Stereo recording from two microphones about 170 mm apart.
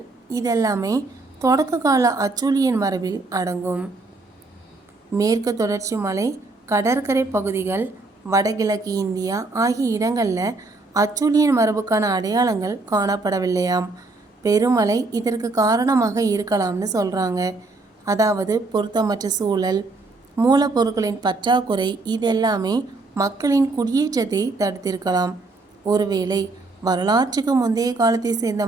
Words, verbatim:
இதெல்லாமே தொடக்க கால அச்சூழியன் மரபில் அடங்கும். மேற்கு தொடர்ச்சி மலை, கடற்கரை பகுதிகள், வடகிழக்கு இந்தியா ஆகிய இடங்களில் அச்சூழியன் மரபுக்கான அடையாளங்கள் காணப்படவில்லையாம். பெருமழை இதற்கு காரணமாக இருக்கலாம்னு சொல்கிறாங்க. அதாவது பொருத்தமற்ற சூழல், மூலப்பொருட்களின் பற்றாக்குறை இதெல்லாமே மக்களின் குடியேற்றத்தை தடுத்திருக்கலாம். ஒருவேளை வரலாற்றுக்கு முந்தைய காலத்தை சேர்ந்த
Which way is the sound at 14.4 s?
20° right (ahead or behind).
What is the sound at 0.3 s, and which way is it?
A woman's voice, 20° right (ahead or behind).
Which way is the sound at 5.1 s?
20° right (ahead or behind).